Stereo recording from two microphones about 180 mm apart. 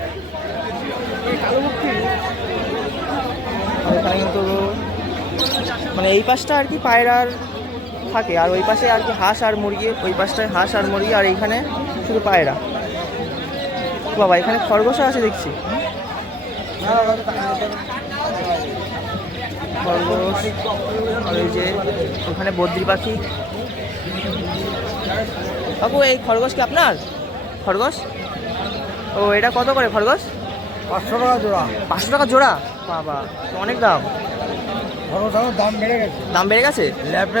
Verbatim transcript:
এখানে কিন্তু মানে এই পাশটা আর কি পায়রার থাকে, আর ওই পাশে আর কি হাঁস আর মুরগি, ওই পাশটায় হাঁস আর মুরগি, আর এইখানে শুধু পায়রা। বাবা এখানে খরগোশও আছে দেখছি, খরগোশ। আর এই যে ওখানে বদ্রি পাখি। বাবু এই খরগোশ কি আপনার? খরগোশ ও, এটা কত করে খরগোশ? পাঁচশো টাকা জোড়া। পাঁচশো টাকা জোড়া? বাবা অনেক দাম। খরগোশ দাম বেড়ে গেছে। দাম বেড়ে গেছে?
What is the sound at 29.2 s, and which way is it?
Speech, 10° left (ahead or behind).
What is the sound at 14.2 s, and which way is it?
Speech, 10° left (ahead or behind).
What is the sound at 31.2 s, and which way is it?
Speech, 10° left (ahead or behind).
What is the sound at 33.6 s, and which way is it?
Speech, 10° left (ahead or behind).